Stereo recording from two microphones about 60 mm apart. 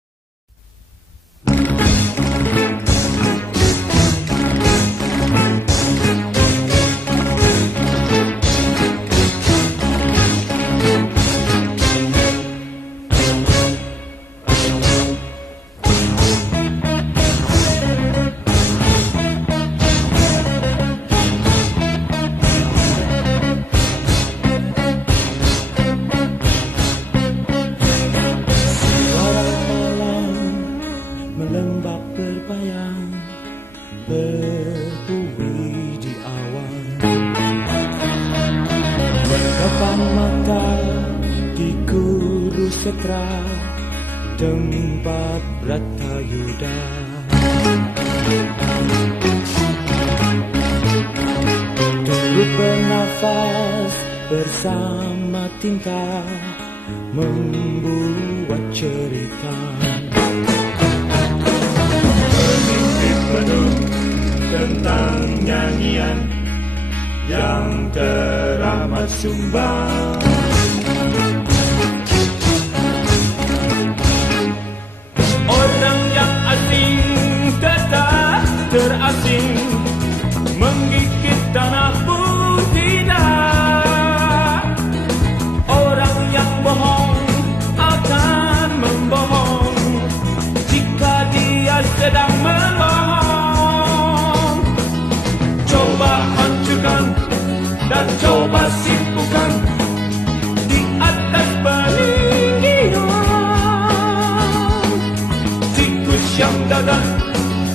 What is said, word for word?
Berbuih di awan, depan mata di Kurukshetra, tempat Bratayuda. Turut bernafas bersama tinta, membuat cerita. Mimpi penuh tentang nyanyian yang teramat sumbang. Orang yang asing tetap terasing, menggigit tanah pun tidak. Orang yang bohong akan membohong jika dia sedang membohong. Dan coba simpulkan di atas peninggian tikus yang dadah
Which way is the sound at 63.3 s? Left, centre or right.
Left.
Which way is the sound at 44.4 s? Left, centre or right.
Left.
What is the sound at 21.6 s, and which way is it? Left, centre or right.
Music, left.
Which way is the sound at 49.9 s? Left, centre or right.
Left.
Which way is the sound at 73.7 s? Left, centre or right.
Left.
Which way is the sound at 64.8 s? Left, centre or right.
Left.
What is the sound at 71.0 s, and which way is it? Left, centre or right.
Music, left.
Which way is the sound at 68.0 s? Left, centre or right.
Left.